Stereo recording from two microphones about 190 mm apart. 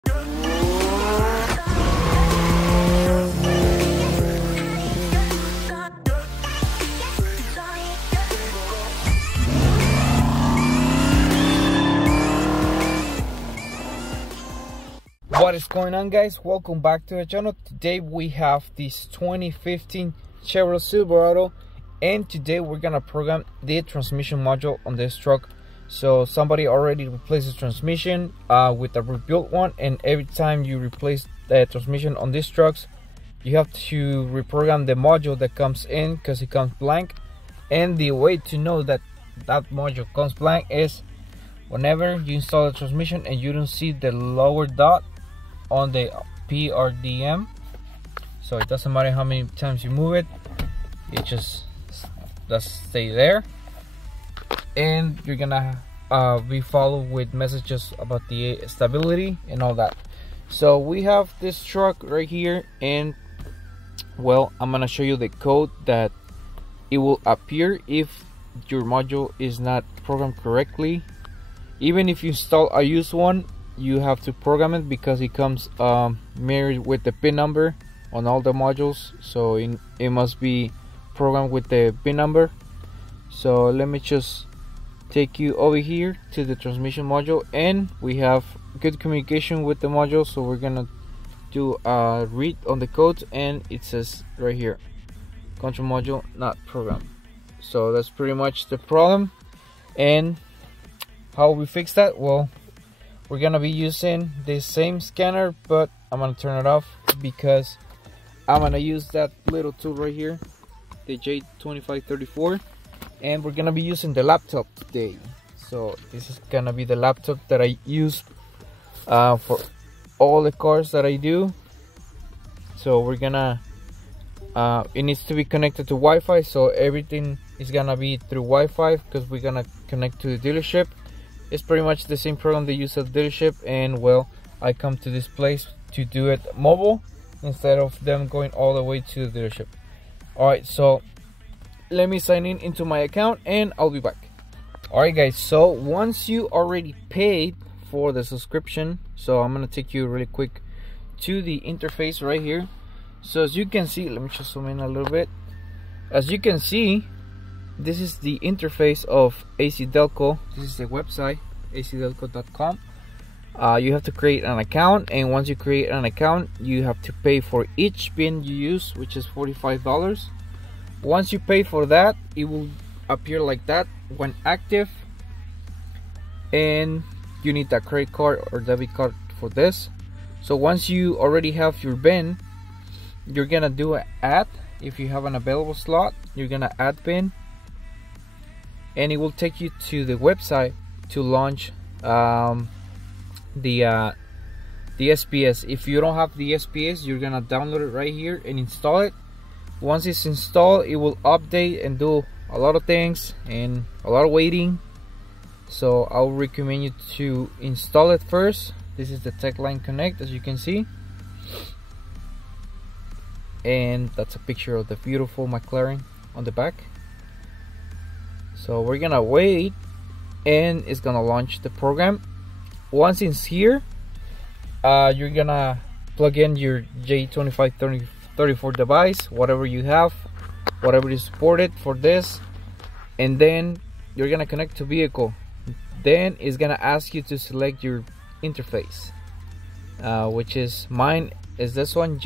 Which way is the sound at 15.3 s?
Centre (ahead or behind).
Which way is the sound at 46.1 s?
10° right (ahead or behind).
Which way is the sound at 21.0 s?
25° right (ahead or behind).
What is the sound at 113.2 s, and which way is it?
Speech, 15° right (ahead or behind).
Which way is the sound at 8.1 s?
Centre (ahead or behind).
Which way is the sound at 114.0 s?
5° right (ahead or behind).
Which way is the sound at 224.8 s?
Centre (ahead or behind).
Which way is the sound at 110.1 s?
Centre (ahead or behind).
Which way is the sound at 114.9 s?
15° right (ahead or behind).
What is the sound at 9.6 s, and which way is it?
Vehicle, centre (ahead or behind).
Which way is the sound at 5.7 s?
Centre (ahead or behind).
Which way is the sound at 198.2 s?
Centre (ahead or behind).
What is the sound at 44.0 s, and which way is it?
Fowl, 5° right (ahead or behind).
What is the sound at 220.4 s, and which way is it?
Speech, centre (ahead or behind).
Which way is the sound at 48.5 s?
Centre (ahead or behind).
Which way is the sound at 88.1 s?
Centre (ahead or behind).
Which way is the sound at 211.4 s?
5° right (ahead or behind).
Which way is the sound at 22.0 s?
Centre (ahead or behind).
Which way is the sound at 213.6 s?
Centre (ahead or behind).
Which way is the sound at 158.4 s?
5° left (ahead or behind).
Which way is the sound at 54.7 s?
5° left (ahead or behind).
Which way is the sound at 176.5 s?
10° right (ahead or behind).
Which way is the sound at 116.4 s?
Centre (ahead or behind).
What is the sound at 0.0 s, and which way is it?
Vehicle, centre (ahead or behind).